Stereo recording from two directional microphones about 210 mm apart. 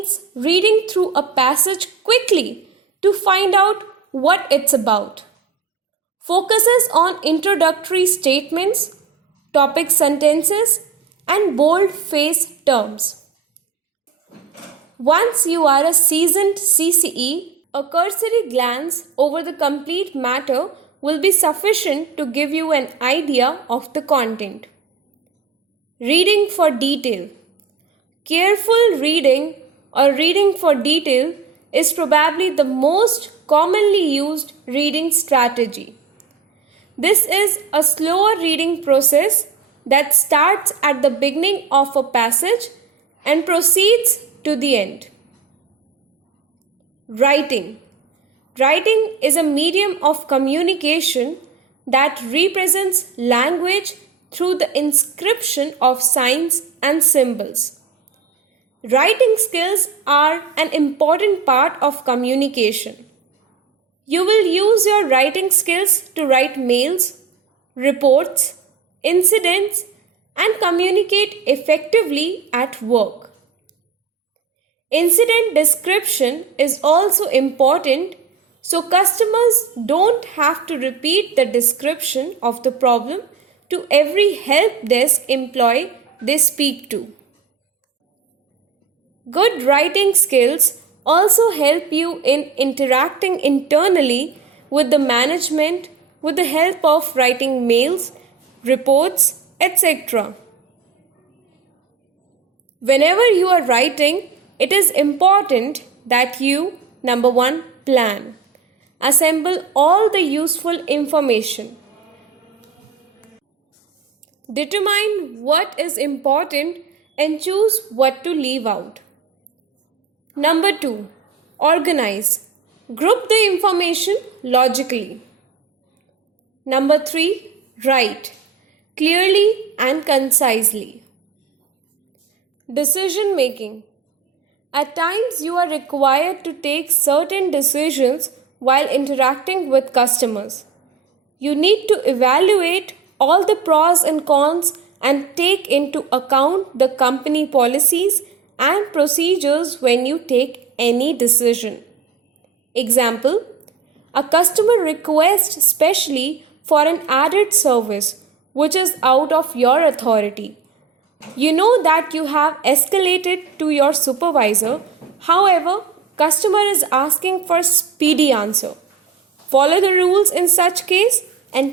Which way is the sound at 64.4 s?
30° right (ahead or behind).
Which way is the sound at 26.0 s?
30° right (ahead or behind).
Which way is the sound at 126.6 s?
30° right (ahead or behind).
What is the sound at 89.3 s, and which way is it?
A woman's voice, 25° right (ahead or behind).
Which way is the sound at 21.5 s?
30° right (ahead or behind).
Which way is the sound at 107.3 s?
30° right (ahead or behind).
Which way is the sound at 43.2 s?
30° right (ahead or behind).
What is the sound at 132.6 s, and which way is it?
Speech, 25° right (ahead or behind).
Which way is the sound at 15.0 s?
25° right (ahead or behind).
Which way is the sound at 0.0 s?
25° right (ahead or behind).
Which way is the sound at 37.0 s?
30° right (ahead or behind).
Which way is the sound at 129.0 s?
35° right (ahead or behind).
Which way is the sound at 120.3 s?
35° right (ahead or behind).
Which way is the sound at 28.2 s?
30° right (ahead or behind).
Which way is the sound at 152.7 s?
30° right (ahead or behind).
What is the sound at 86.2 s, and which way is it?
A woman's voice, 35° right (ahead or behind).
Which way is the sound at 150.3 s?
30° right (ahead or behind).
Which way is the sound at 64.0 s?
30° right (ahead or behind).